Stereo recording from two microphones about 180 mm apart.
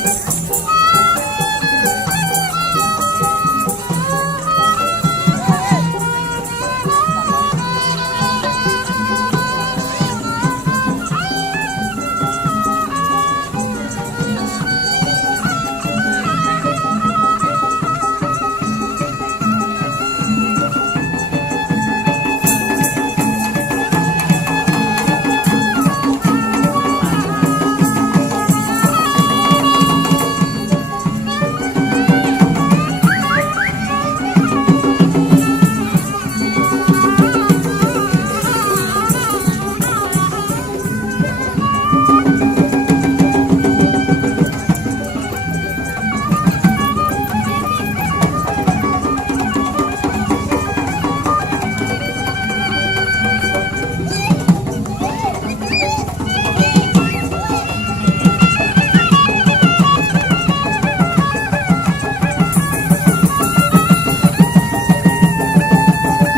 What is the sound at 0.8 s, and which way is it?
Music, 20° right (ahead or behind).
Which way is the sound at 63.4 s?
20° right (ahead or behind).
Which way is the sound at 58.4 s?
45° right (ahead or behind).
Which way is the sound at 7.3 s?
20° right (ahead or behind).